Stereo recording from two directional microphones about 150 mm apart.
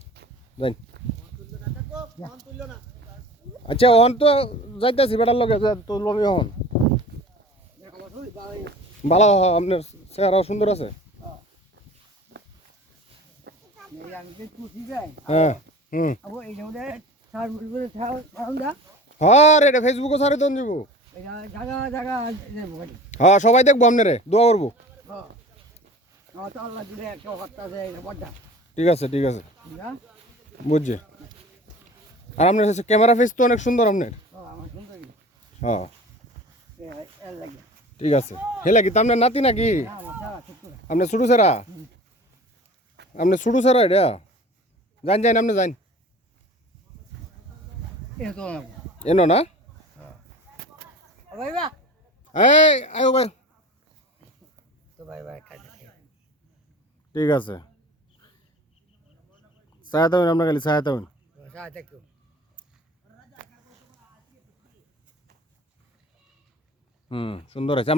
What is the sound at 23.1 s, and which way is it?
Speech, 50° left (ahead or behind).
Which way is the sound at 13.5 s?
90° right.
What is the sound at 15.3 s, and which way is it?
Speech, 50° left (ahead or behind).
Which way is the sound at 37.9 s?
45° left (ahead or behind).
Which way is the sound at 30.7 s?
55° left (ahead or behind).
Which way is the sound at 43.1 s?
60° left (ahead or behind).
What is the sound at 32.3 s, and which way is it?
Speech, 50° left (ahead or behind).